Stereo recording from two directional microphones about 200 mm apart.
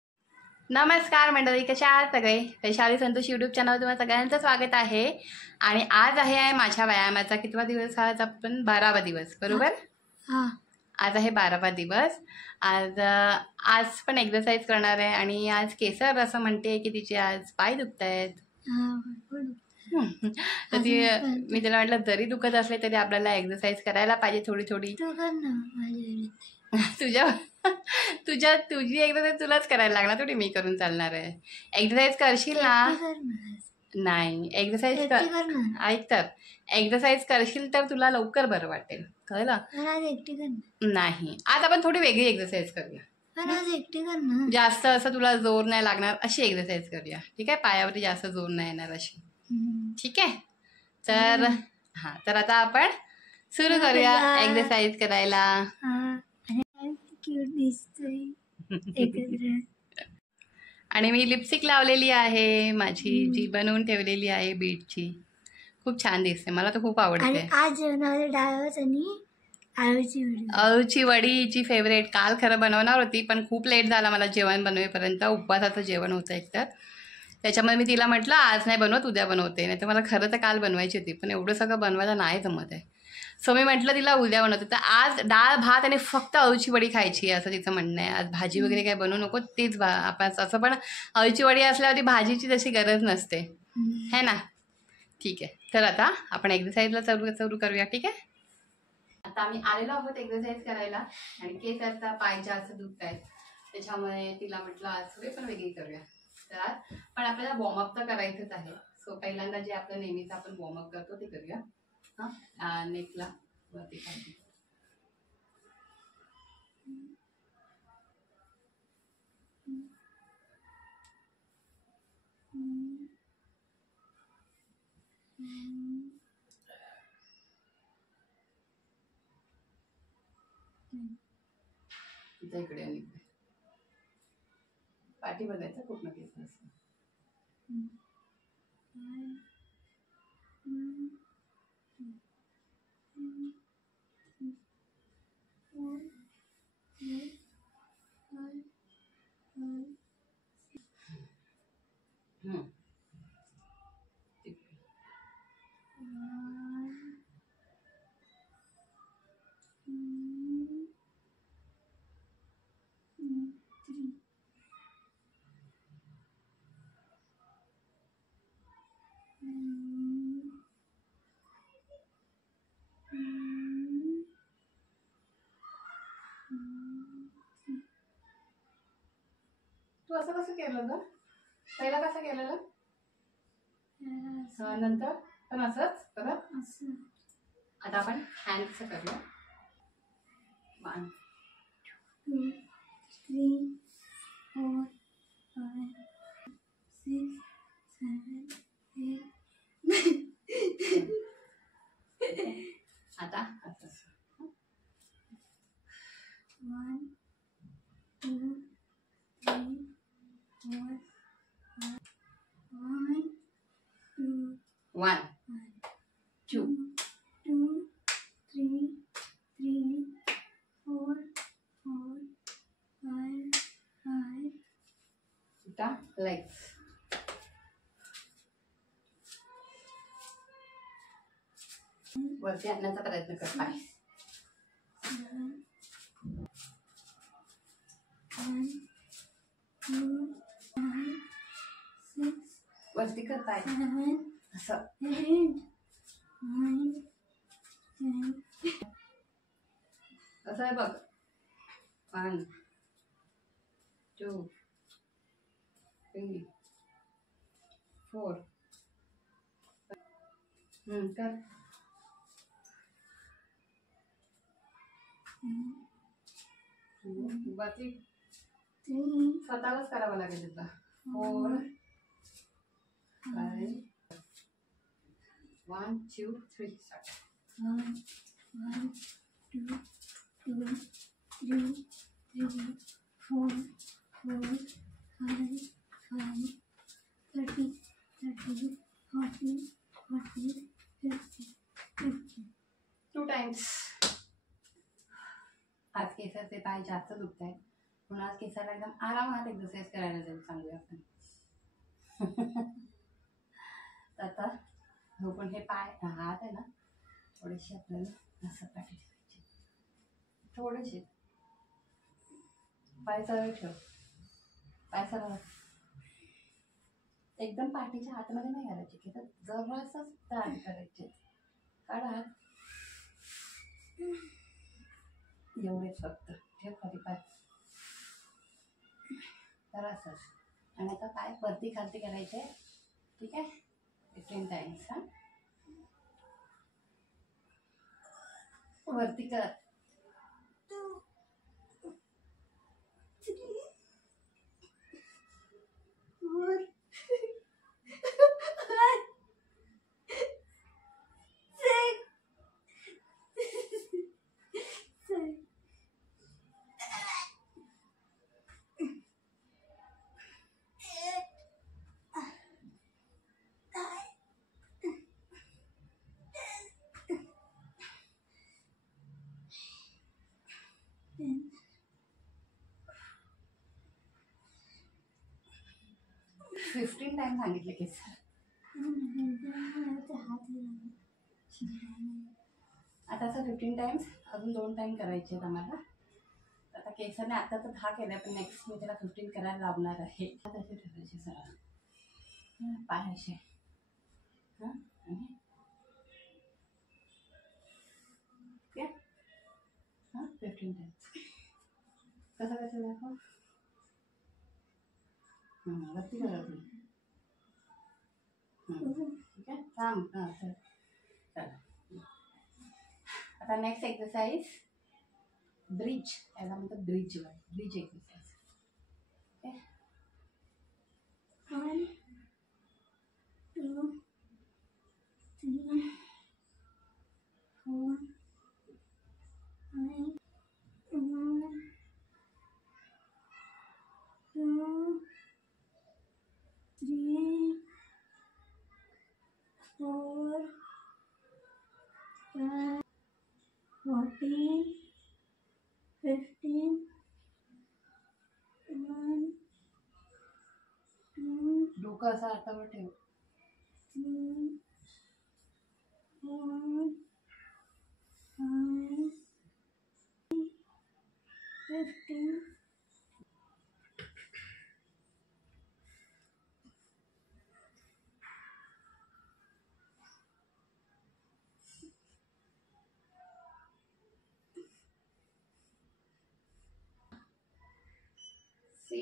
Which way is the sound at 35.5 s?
Centre (ahead or behind).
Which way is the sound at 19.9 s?
5° left (ahead or behind).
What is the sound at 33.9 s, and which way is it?
A woman's voice, centre (ahead or behind).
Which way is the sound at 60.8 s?
5° right (ahead or behind).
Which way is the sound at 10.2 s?
20° right (ahead or behind).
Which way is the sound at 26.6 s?
Centre (ahead or behind).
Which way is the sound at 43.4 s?
20° right (ahead or behind).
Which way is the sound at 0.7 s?
Centre (ahead or behind).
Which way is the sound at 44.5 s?
Centre (ahead or behind).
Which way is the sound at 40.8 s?
Centre (ahead or behind).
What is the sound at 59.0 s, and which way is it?
A woman's voice, 15° right (ahead or behind).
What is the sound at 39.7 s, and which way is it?
A woman's voice, 15° right (ahead or behind).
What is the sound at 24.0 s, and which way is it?
A woman's voice, 5° left (ahead or behind).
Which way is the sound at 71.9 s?
5° right (ahead or behind).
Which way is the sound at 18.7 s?
20° right (ahead or behind).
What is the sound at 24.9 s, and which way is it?
A woman's voice, 15° right (ahead or behind).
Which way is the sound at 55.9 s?
10° right (ahead or behind).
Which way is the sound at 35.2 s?
15° right (ahead or behind).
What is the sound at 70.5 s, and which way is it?
A woman's voice, centre (ahead or behind).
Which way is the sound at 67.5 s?
15° right (ahead or behind).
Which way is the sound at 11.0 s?
5° left (ahead or behind).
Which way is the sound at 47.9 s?
5° left (ahead or behind).